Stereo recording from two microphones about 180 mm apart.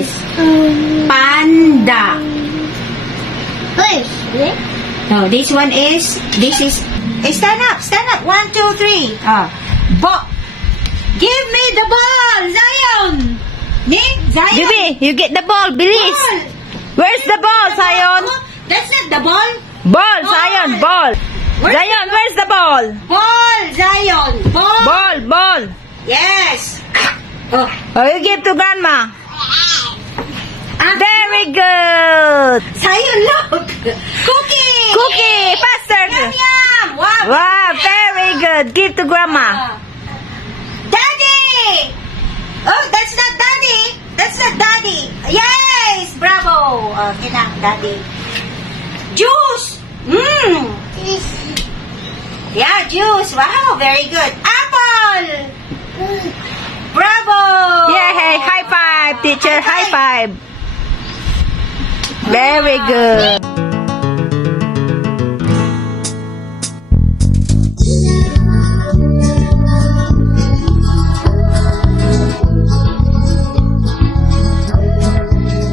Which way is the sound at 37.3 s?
10° left (ahead or behind).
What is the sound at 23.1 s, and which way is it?
A woman's voice, 15° right (ahead or behind).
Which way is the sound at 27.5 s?
15° left (ahead or behind).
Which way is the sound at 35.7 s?
15° left (ahead or behind).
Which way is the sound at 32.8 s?
10° right (ahead or behind).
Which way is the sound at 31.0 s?
10° left (ahead or behind).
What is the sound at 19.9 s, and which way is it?
Speech, 10° left (ahead or behind).